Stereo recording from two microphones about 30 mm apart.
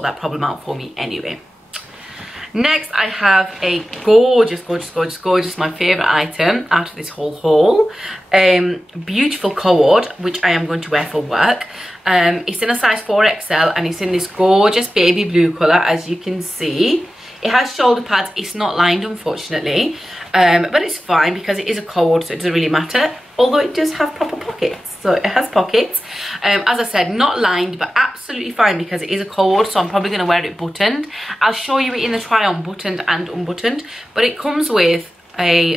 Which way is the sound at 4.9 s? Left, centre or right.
Centre.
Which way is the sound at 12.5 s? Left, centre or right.
Right.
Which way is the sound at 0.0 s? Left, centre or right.
Centre.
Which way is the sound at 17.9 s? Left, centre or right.
Centre.